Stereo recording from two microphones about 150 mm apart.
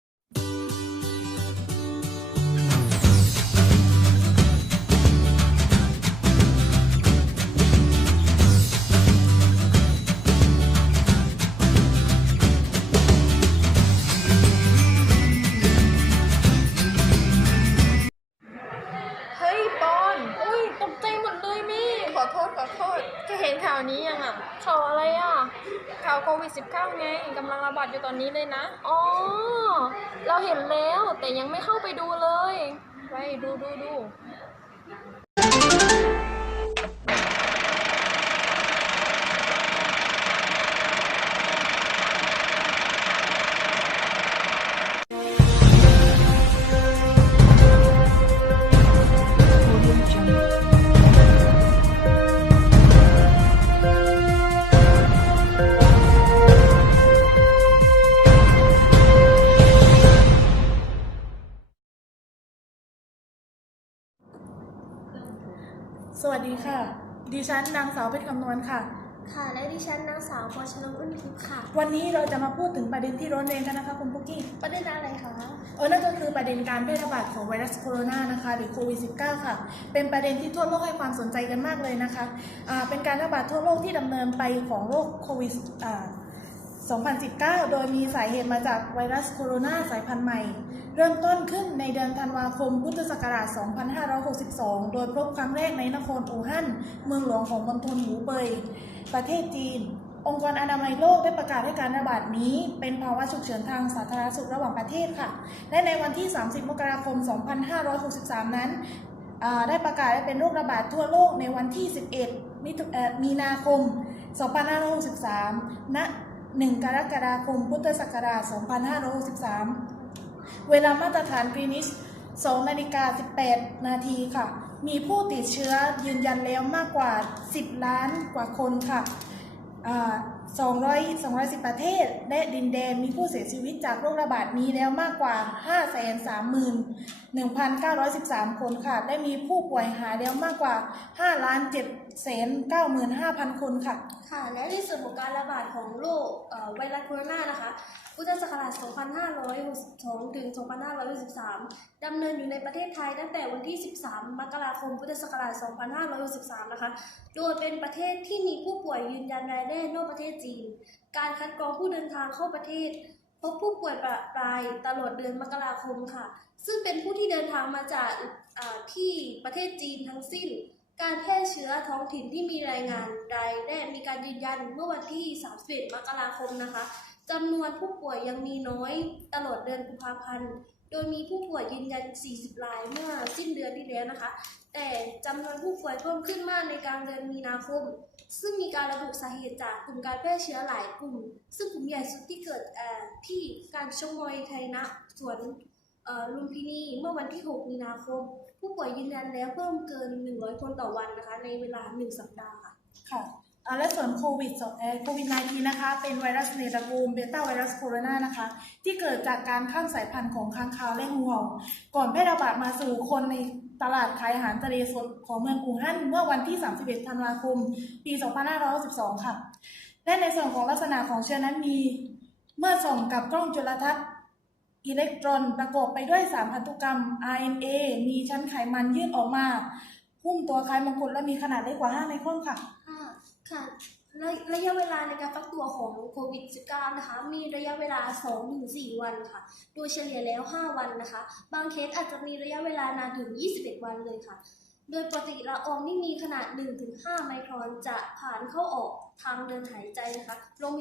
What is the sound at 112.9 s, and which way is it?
A woman's voice, 10° right (ahead or behind).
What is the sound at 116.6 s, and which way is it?
A woman's voice, 10° right (ahead or behind).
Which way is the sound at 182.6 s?
25° left (ahead or behind).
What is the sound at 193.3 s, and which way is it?
A woman's voice, 25° left (ahead or behind).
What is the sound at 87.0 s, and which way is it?
A woman's voice, 15° right (ahead or behind).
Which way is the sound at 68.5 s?
10° right (ahead or behind).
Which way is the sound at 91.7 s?
10° right (ahead or behind).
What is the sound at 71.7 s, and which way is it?
A woman's voice, 10° right (ahead or behind).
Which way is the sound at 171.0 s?
25° left (ahead or behind).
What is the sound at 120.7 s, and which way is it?
A woman's voice, 10° right (ahead or behind).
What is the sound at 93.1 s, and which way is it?
A woman's voice, 10° right (ahead or behind).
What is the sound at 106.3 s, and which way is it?
A woman's voice, 15° right (ahead or behind).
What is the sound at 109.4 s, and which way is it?
A woman's voice, 5° right (ahead or behind).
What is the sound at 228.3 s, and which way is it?
A woman's voice, 15° right (ahead or behind).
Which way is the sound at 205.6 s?
10° right (ahead or behind).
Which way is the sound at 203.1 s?
15° right (ahead or behind).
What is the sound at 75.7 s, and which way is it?
A woman's voice, 15° right (ahead or behind).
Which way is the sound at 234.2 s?
20° left (ahead or behind).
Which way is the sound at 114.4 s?
15° right (ahead or behind).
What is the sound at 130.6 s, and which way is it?
A woman's voice, 10° right (ahead or behind).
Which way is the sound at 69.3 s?
30° left (ahead or behind).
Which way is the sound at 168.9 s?
25° left (ahead or behind).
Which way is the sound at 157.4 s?
25° left (ahead or behind).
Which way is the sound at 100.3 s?
15° right (ahead or behind).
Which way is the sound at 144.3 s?
25° left (ahead or behind).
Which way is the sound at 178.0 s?
25° left (ahead or behind).